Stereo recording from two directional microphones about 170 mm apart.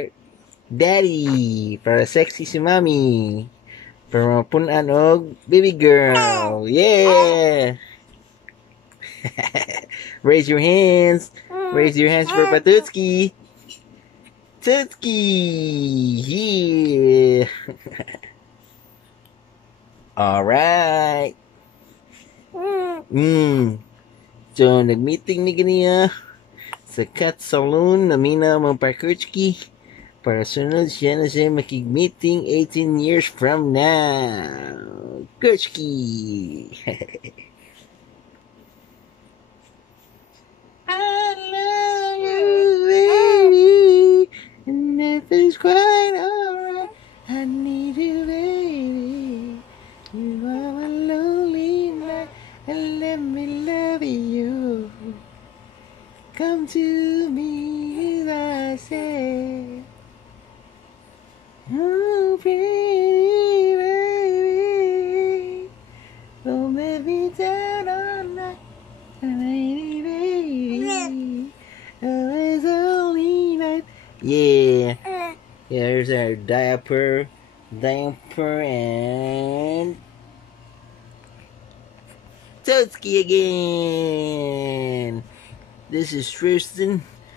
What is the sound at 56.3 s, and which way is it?
Female singing, 25° left (ahead or behind).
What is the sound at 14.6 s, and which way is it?
Speech, 25° left (ahead or behind).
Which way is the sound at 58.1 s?
25° left (ahead or behind).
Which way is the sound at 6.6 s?
25° left (ahead or behind).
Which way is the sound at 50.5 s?
30° left (ahead or behind).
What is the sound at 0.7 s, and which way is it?
Speech, 25° left (ahead or behind).